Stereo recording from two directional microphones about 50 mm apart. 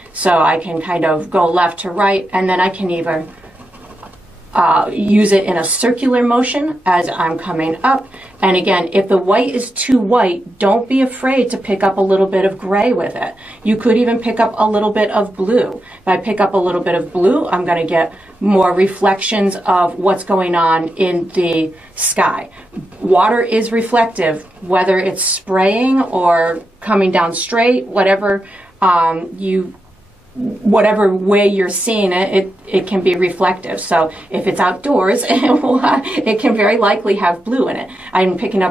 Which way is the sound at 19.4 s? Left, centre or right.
Right.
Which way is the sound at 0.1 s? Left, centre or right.
Right.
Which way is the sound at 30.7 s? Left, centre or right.
Right.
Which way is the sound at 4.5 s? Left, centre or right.
Right.